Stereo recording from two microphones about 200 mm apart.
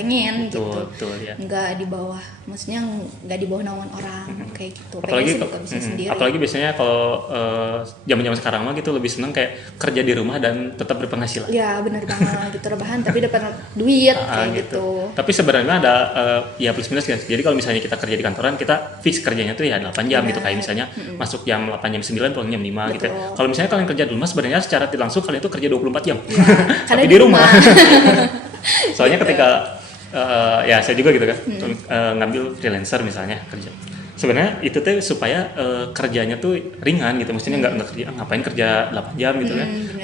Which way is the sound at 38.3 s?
5° right (ahead or behind).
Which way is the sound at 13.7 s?
45° right (ahead or behind).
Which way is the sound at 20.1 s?
Centre (ahead or behind).